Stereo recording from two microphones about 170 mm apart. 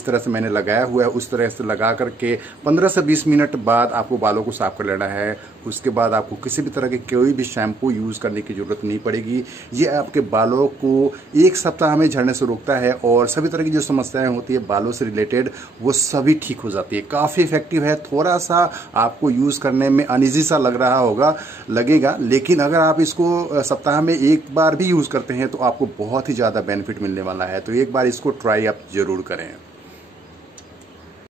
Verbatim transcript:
इस तरह से मैंने लगाया हुआ है, उस तरह से लगा करके पंद्रह से बीस मिनट बाद आपको बालों को साफ कर लेना है। उसके बाद आपको किसी भी तरह के कोई भी शैम्पू यूज़ करने की ज़रूरत नहीं पड़ेगी। ये आपके बालों को एक सप्ताह में झड़ने से रोकता है और सभी तरह की जो समस्याएं होती है बालों से रिलेटेड वो सभी ठीक हो जाती है। काफ़ी इफेक्टिव है। थोड़ा सा आपको यूज़ करने में अनईजी सा लग रहा होगा लगेगा, लेकिन अगर आप इसको सप्ताह में एक बार भी यूज़ करते हैं तो आपको बहुत ही ज़्यादा बेनिफिट मिलने वाला है। तो एक बार इसको ट्राई आप ज़रूर करें।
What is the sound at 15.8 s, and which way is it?
Speech, 20° right (ahead or behind).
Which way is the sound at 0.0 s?
15° right (ahead or behind).